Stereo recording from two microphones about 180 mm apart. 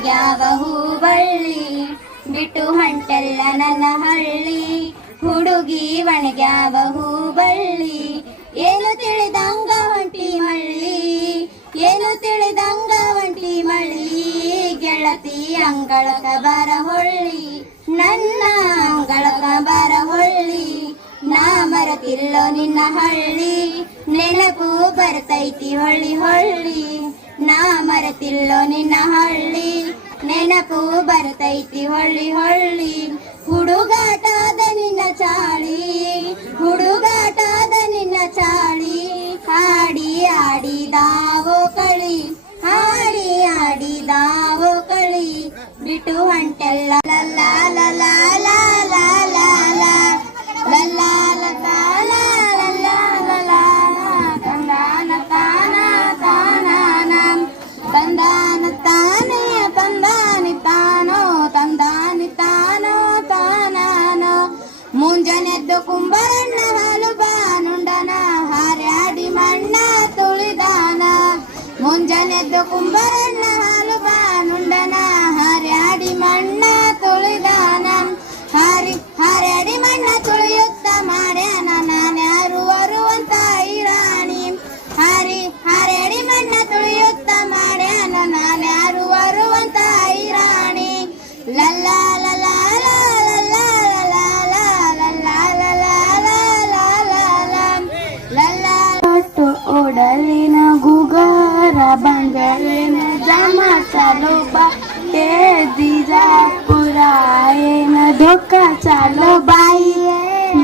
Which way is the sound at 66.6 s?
35° right (ahead or behind).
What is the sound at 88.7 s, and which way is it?
Child singing, 35° right (ahead or behind).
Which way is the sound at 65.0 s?
35° right (ahead or behind).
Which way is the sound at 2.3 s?
30° right (ahead or behind).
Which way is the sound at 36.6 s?
35° right (ahead or behind).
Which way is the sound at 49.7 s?
35° right (ahead or behind).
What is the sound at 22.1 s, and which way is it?
A child's voice, 30° right (ahead or behind).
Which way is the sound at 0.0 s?
30° right (ahead or behind).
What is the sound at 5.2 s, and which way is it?
Female singing, 35° right (ahead or behind).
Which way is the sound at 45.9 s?
35° right (ahead or behind).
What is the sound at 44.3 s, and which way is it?
Child singing, 30° right (ahead or behind).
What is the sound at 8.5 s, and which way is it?
Child singing, 35° right (ahead or behind).